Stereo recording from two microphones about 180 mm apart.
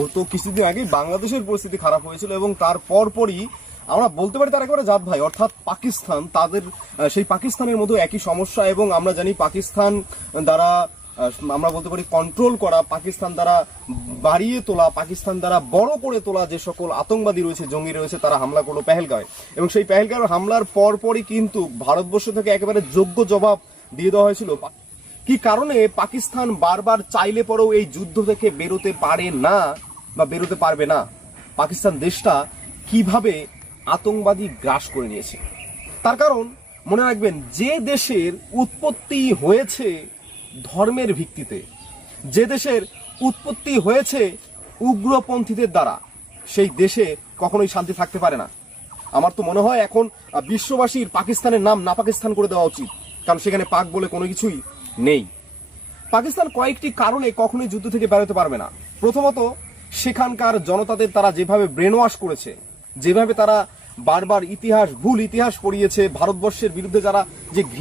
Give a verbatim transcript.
তো কিছুদিন আগে বাংলাদেশের পরিস্থিতি খারাপ হয়েছিল এবং তার পরপরই আমরা বলতে পারি তার একেবারে জাত ভাই, অর্থাৎ পাকিস্তান, তাদের সেই পাকিস্তানের মতো একই সমস্যা। এবং আমরা জানি পাকিস্তান দ্বারা আমরা বলতে পারি কন্ট্রোল করা, পাকিস্তান দ্বারা বাড়িয়ে তোলা, পাকিস্তান দ্বারা বড় করে তোলা যে সকল আতঙ্কবাদী রয়েছে, জঙ্গি রয়েছে, তারা হামলা করলো পেহেলগাঁওয়ে। এবং সেই পেহেলগাঁওয়ের হামলার পরপরই কিন্তু ভারতবর্ষ থেকে একেবারে যোগ্য জবাব দিয়ে দেওয়া হয়েছিল। কি কারণে পাকিস্তান বারবার চাইলে পরেও এই যুদ্ধ থেকে বেরোতে পারে না বা বেরোতে পারবে না? পাকিস্তান দেশটা কিভাবে আতঙ্কবাদী গ্রাস করে নিয়েছে তার কারণ মনে রাখবেন, যে দেশের উৎপত্তি হয়েছে ধর্মের ভিত্তিতে, যে দেশের উৎপত্তি হয়েছে উগ্রপন্থীদের দ্বারা, সেই দেশে কখনোই শান্তি থাকতে পারে না। আমার তো মনে হয় এখন বিশ্ববাসীর পাকিস্তানের নাম না পাকিস্তান করে দেওয়া উচিত, কারণ সেখানে পাক বলে কোনো কিছুই নেই। পাকিস্তান কয়েকটি কারণে কখনোই যুদ্ধ থেকে বেরোতে পারবে না। প্রথমত, সেখানকার জনতাদের তারা যেভাবে ব্রেন ওয়াশ করেছে, যেভাবে তারা বারবার ইতিহাস ভুল ইতিহাস পড়িয়েছে, ভারতবর্ষের বিরুদ্ধে যারা যে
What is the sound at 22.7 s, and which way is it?
Speech, 25° left (ahead or behind).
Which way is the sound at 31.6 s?
30° left (ahead or behind).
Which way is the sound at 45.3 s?
5° left (ahead or behind).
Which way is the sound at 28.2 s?
Centre (ahead or behind).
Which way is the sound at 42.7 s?
5° left (ahead or behind).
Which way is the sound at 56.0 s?
5° left (ahead or behind).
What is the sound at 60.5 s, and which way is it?
Speech, 10° left (ahead or behind).